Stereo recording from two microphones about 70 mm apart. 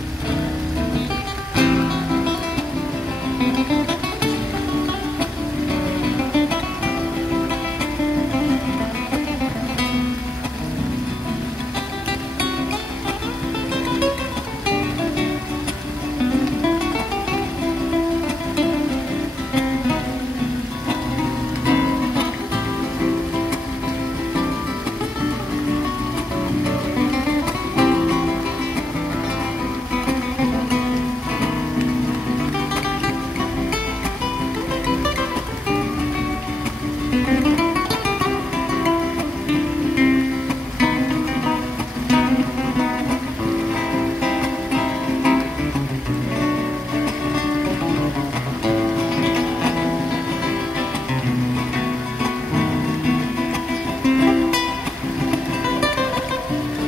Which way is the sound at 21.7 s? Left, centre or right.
Centre.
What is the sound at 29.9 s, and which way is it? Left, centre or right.
Music, centre.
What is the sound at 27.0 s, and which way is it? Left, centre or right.
Music, centre.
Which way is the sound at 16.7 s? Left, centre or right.
Centre.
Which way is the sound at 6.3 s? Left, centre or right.
Centre.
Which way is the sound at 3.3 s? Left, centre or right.
Centre.